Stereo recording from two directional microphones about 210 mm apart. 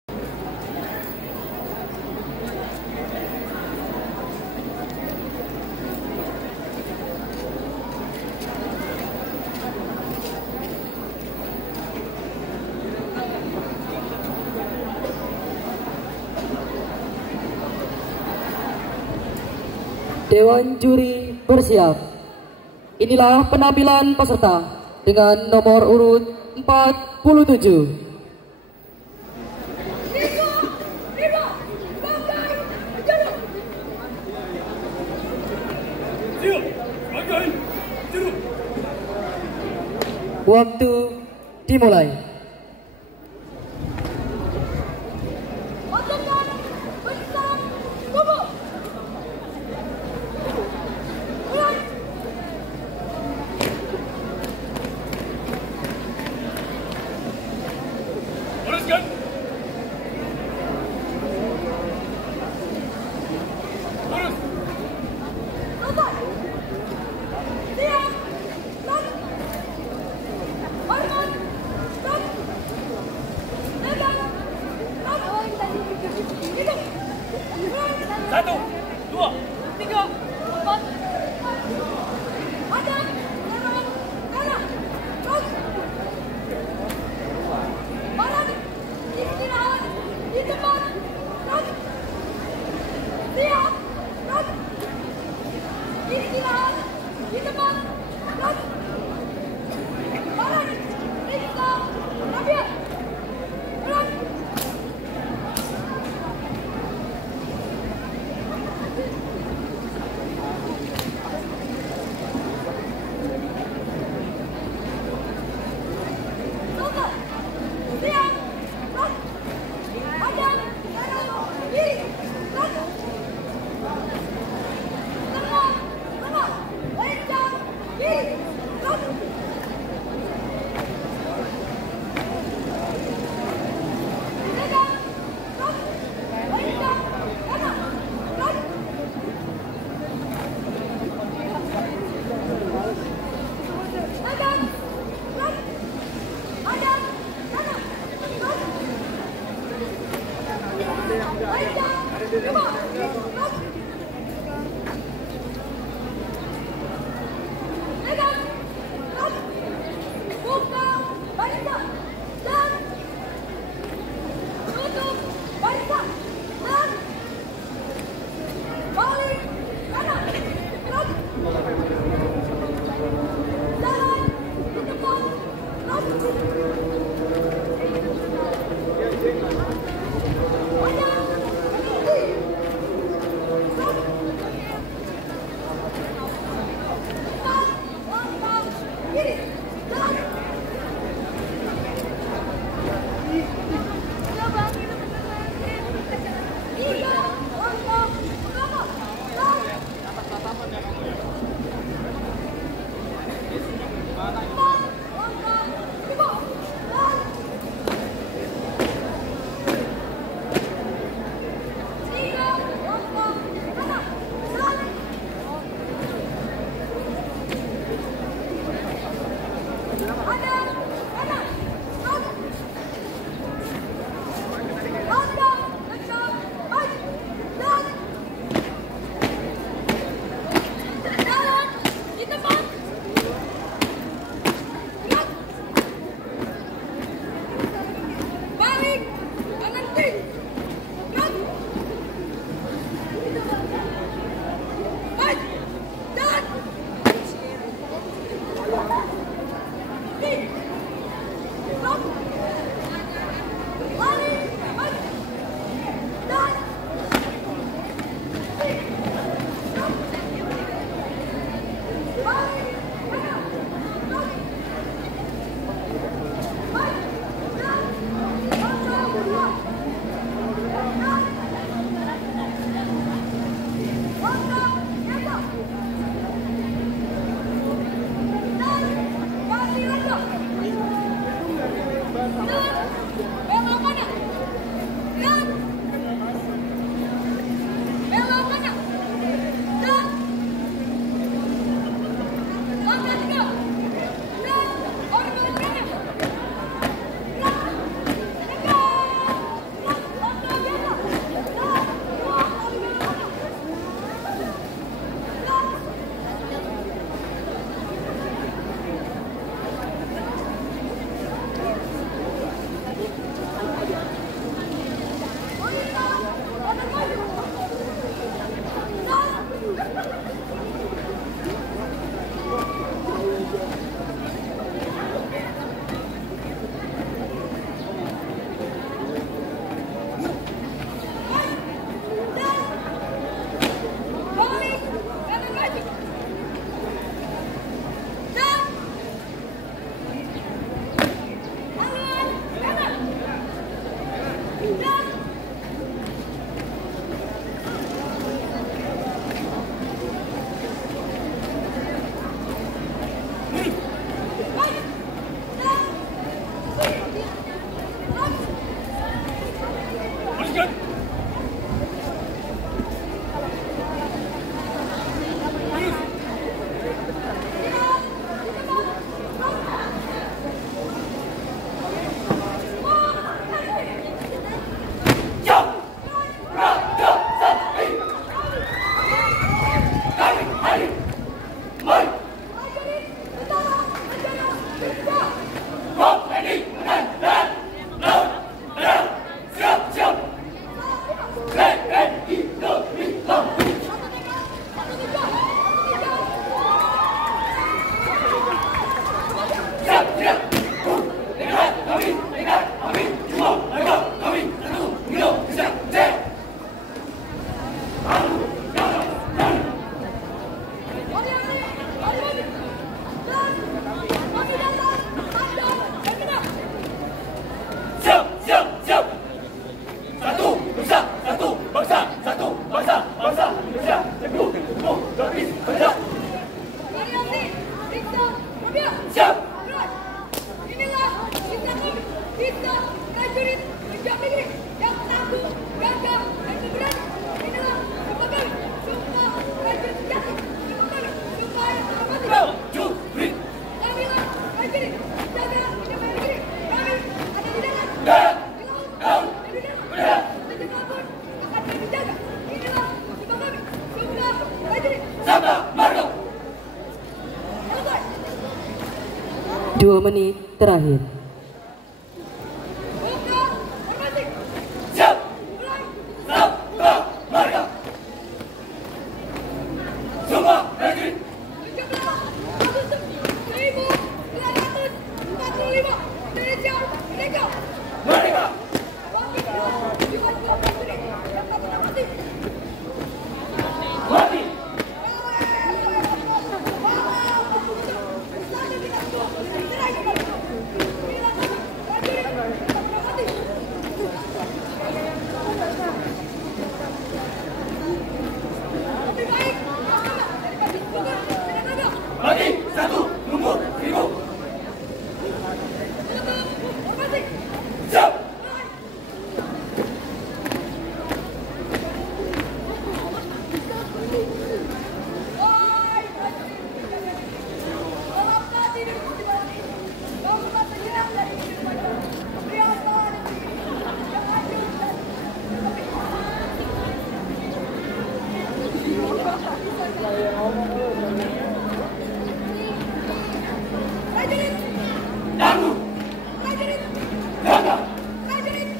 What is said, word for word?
Dewan juri bersiap. Inilah penampilan peserta dengan nomor urut empat puluh tujuh. Waktu dimulai. Satu, dua, tiga, empat. Ada, kanan, kanan, terus. Barat, di istirahat, di depan, terus. Siap, terus. Di istirahat, di depan, terus. Barat, di istirahat, Rabia. Terus. Dua menit terakhir. Siap. Sabta Marga. Semua prajurit. seribu sembilan ratus empat puluh lima Indonesia Merdeka. Merdeka. Mati. Mati satu nomor seribu. Siap. Tangguh.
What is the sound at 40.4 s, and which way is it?
A man's voice, 35° right (ahead or behind).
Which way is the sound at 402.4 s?
Centre (ahead or behind).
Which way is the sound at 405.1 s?
Centre (ahead or behind).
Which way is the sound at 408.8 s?
Centre (ahead or behind).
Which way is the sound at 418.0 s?
Centre (ahead or behind).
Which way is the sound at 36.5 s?
10° left (ahead or behind).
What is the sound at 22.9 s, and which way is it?
A woman's voice, 30° right (ahead or behind).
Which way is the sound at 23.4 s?
25° right (ahead or behind).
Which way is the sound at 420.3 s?
Centre (ahead or behind).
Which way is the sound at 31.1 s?
40° right (ahead or behind).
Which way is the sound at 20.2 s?
30° right (ahead or behind).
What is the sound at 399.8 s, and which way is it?
Crowd, centre (ahead or behind).